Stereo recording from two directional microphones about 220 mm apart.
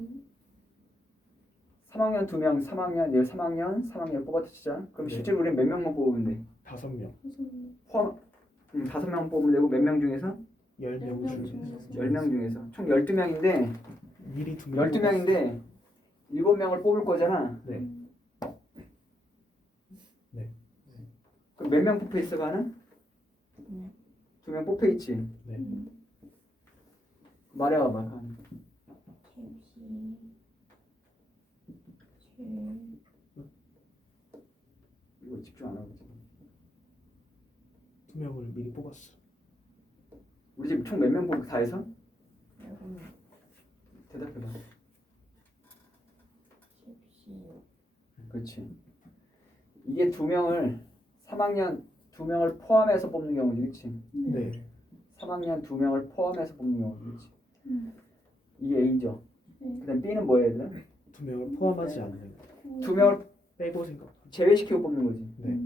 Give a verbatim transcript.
삼 학년 두 명, 삼 학년, 내일 삼 학년, 삼 학년 뽑았다 치자. 그럼 네. 실제로 우리는 몇 명만 뽑으면 돼? 다섯 명. 포함. 음, 다섯 명 뽑으면 되고 몇 명 중에서? 열 명 중에서. 열 명 중에서. 총 열두 명인데 미리 두 명. 열두 명인데 일곱 명을 뽑을 거잖아. 네. 네. 그럼 몇 명 뽑혀 있어 가는? 두 명 뽑혀 있지. 네. 말해봐 봐. 이거 집중 안 하고 지금. 두 명을 미리 뽑았어. 우리 지금 총 몇 명 뽑고 다 해서? 대답해봐. 그렇지. 이게 두 명을 삼 학년 두 명을 포함해서 뽑는 경우지, 그렇지? 네. 삼 학년 두 명을 포함해서 뽑는 경우지, 그렇지? 음. 이게 A죠. 네. 그다음 B는 뭐야, 얘들아? 두 명을 포함하지 네. 않는. 두 명을 빼고 생각. 제외시키고 뽑는 거지. 네.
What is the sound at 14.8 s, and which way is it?
Speech, 20° left (ahead or behind).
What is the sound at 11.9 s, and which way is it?
Speech, centre (ahead or behind).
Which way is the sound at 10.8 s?
35° left (ahead or behind).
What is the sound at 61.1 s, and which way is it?
Speech, 35° left (ahead or behind).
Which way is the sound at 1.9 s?
10° left (ahead or behind).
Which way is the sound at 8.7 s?
5° left (ahead or behind).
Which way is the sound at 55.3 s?
15° left (ahead or behind).